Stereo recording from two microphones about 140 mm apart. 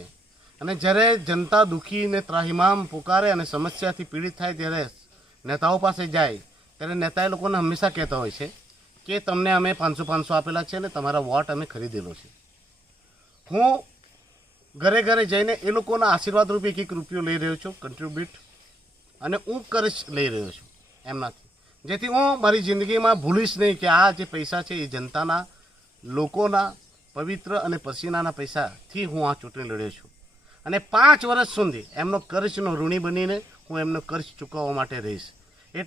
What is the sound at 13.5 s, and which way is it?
Speech, 5° right (ahead or behind).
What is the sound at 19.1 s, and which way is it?
Speech, 10° right (ahead or behind).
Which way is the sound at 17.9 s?
20° right (ahead or behind).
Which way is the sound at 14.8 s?
5° right (ahead or behind).